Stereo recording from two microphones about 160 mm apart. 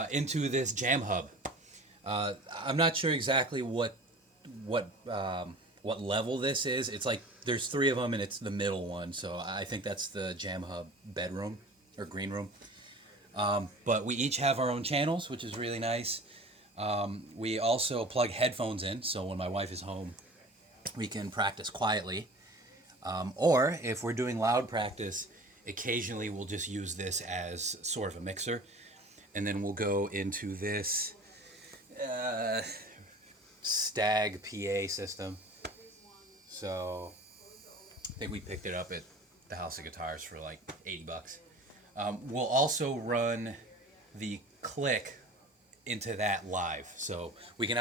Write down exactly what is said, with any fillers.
into this Jam Hub. Uh, I'm not sure exactly what what um, what level this is. It's like there's three of them and it's the middle one, so I think that's the Jam Hub bedroom or green room. Um, but we each have our own channels, which is really nice. Um, we also plug headphones in, so when my wife is home, we can practice quietly. Um, or if we're doing loud practice, occasionally we'll just use this as sort of a mixer. And then we'll go into this uh, Stag P A system. So I think we picked it up at the House of Guitars for like eighty bucks. Um, we'll also run the click into that live, so we can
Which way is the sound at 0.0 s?
45° right (ahead or behind).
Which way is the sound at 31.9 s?
55° right (ahead or behind).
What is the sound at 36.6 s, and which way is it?
Speech, 20° right (ahead or behind).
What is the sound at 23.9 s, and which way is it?
Speech, 15° right (ahead or behind).